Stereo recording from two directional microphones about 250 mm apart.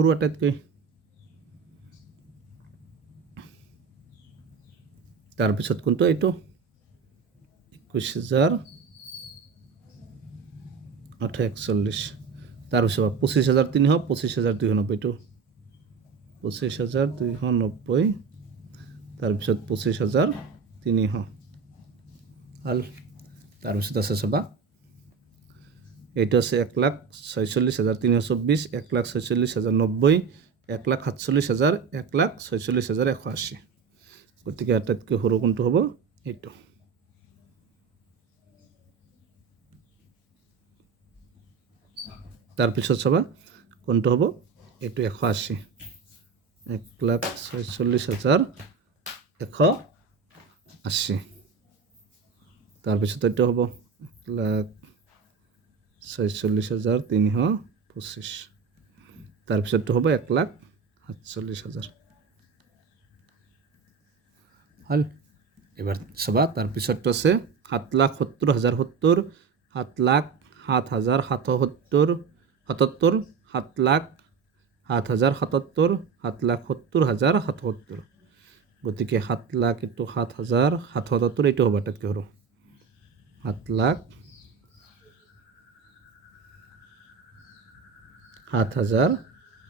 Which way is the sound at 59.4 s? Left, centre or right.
Right.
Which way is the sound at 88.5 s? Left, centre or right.
Right.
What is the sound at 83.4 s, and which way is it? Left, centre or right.
Speech, right.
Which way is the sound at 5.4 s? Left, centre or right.
Right.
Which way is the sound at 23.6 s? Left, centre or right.
Right.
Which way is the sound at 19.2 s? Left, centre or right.
Right.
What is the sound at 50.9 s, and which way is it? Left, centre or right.
Speech, right.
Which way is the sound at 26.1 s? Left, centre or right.
Right.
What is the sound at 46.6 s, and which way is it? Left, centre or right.
Speech, right.